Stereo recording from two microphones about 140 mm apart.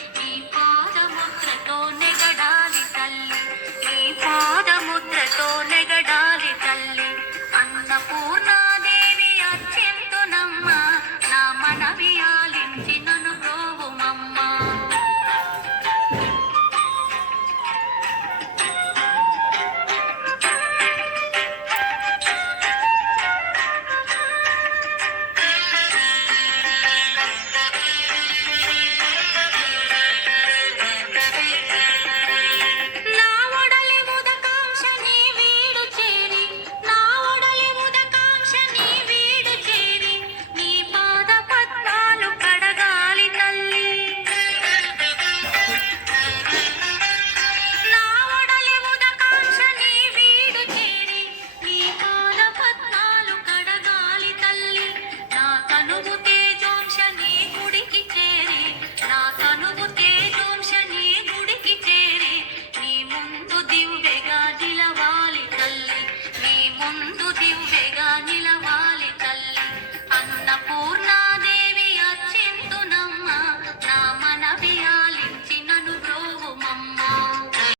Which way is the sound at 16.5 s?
50° right (ahead or behind).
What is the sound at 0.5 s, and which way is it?
Music, 65° right (ahead or behind).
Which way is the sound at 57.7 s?
35° right (ahead or behind).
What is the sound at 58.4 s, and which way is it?
Music, 35° right (ahead or behind).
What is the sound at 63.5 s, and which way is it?
Music, 50° right (ahead or behind).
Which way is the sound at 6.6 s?
15° right (ahead or behind).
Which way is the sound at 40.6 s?
40° right (ahead or behind).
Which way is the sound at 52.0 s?
65° right (ahead or behind).